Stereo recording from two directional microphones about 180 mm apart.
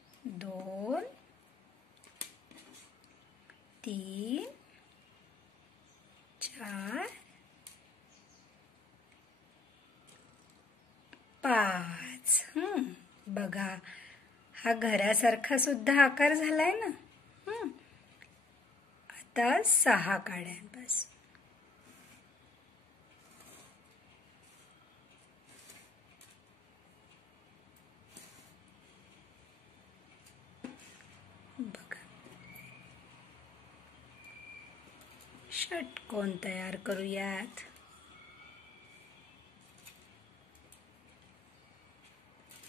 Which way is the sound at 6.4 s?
Centre (ahead or behind).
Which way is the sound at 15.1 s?
10° left (ahead or behind).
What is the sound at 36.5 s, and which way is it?
Speech, 10° left (ahead or behind).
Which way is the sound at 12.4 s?
5° right (ahead or behind).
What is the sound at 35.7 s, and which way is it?
Speech, centre (ahead or behind).